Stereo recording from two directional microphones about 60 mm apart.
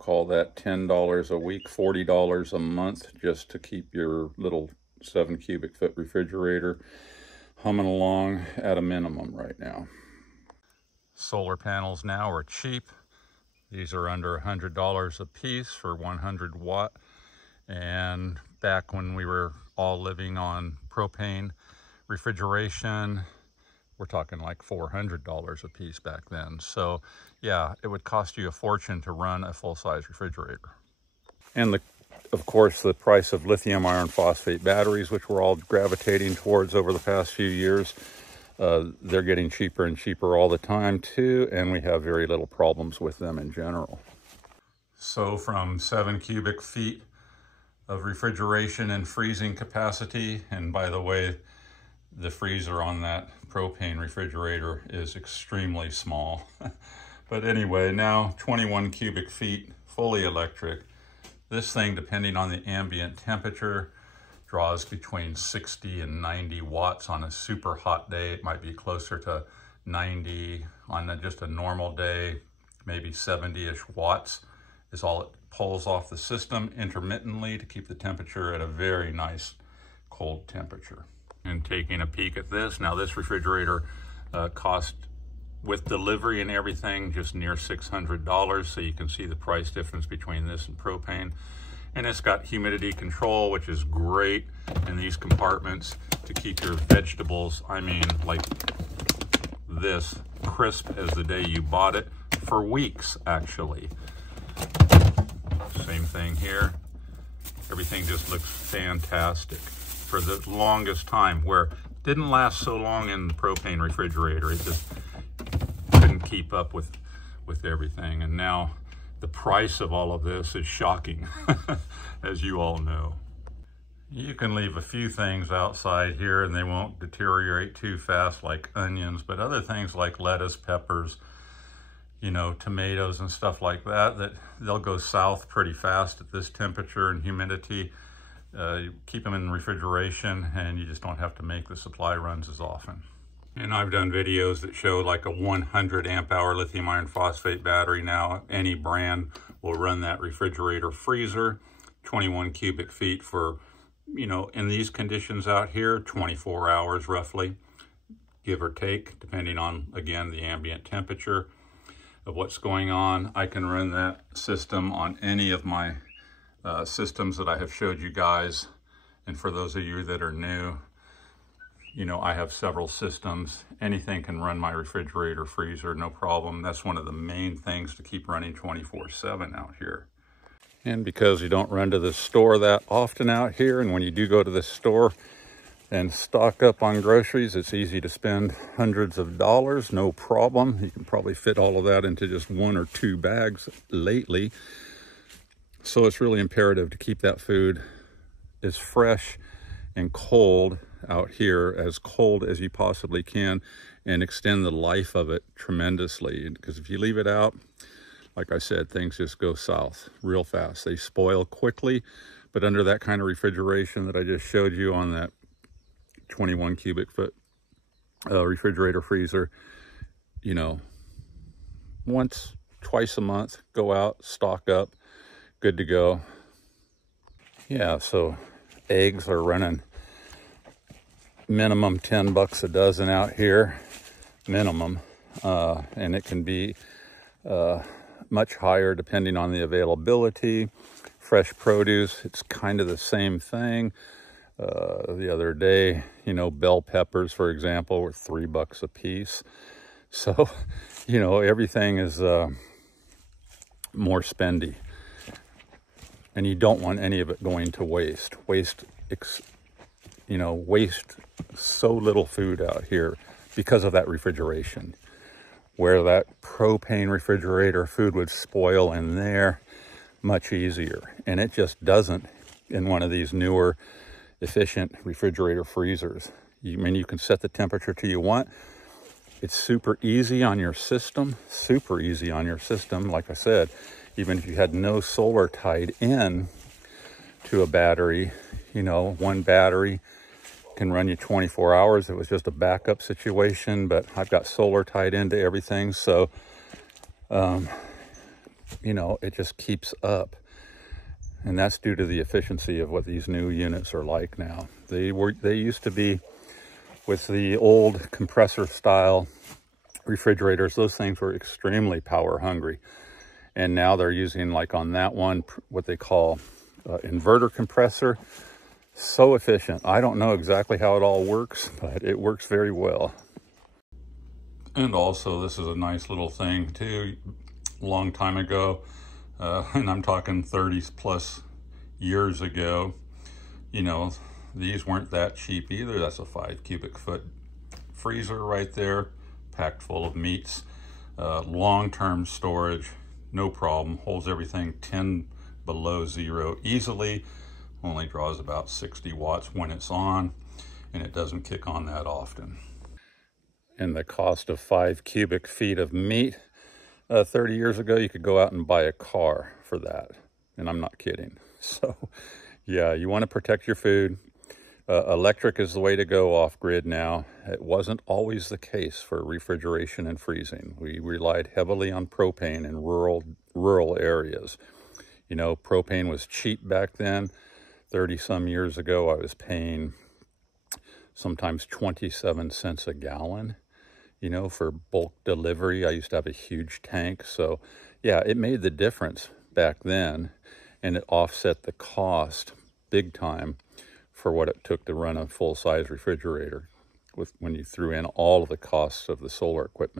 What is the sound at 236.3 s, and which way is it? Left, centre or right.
Speech, left.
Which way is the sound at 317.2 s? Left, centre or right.
Left.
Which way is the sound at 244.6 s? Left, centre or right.
Left.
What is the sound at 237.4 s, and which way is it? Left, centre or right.
Speech, left.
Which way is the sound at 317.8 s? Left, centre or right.
Left.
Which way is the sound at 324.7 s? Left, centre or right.
Right.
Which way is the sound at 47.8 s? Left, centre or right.
Right.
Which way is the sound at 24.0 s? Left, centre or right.
Centre.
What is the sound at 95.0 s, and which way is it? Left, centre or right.
Speech, right.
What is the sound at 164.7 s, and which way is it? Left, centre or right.
Speech, right.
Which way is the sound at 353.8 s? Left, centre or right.
Left.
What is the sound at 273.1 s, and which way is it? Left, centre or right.
Speech, left.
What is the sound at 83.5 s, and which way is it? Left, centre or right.
Speech, right.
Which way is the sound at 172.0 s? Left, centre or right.
Right.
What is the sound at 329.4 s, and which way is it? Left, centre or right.
Speech, right.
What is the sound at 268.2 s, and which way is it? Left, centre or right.
Speech, left.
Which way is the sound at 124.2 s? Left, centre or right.
Right.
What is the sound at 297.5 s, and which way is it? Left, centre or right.
Speech, left.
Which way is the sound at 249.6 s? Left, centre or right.
Centre.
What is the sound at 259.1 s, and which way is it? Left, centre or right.
Speech, left.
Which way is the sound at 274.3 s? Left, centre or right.
Centre.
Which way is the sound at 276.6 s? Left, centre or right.
Left.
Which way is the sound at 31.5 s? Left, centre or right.
Left.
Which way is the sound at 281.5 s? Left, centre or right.
Left.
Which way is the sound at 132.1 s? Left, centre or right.
Right.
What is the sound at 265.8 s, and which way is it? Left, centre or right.
Speech, left.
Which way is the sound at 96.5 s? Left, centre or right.
Centre.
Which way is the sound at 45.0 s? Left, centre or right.
Right.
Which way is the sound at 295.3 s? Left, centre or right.
Left.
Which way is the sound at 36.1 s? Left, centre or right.
Left.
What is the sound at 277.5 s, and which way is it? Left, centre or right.
Speech, left.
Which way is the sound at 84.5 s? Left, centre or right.
Right.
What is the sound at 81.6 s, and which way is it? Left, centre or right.
Speech, right.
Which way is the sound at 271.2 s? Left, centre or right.
Left.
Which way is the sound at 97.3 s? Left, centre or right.
Right.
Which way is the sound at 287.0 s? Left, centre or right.
Left.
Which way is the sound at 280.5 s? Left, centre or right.
Left.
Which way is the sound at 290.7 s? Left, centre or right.
Left.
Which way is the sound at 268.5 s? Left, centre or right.
Left.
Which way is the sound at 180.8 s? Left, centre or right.
Centre.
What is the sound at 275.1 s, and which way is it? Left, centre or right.
Speech, left.